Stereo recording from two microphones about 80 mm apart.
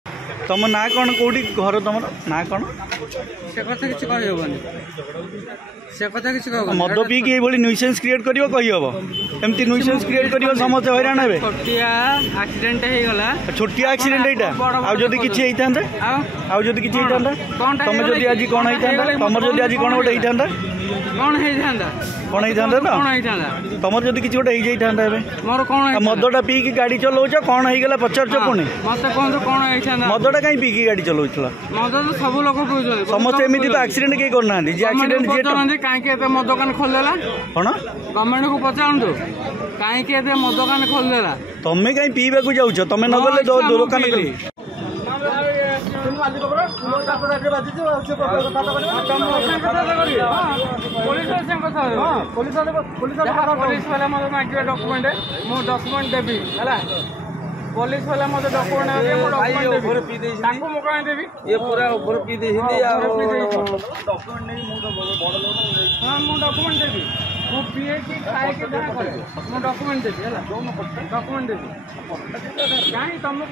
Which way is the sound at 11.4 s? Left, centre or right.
Left.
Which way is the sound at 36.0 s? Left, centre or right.
Left.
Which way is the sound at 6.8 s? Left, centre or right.
Left.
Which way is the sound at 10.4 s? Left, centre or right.
Centre.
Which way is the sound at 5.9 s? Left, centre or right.
Left.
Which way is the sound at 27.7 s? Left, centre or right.
Centre.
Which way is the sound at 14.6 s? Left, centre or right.
Left.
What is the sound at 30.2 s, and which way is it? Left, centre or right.
A man's voice, left.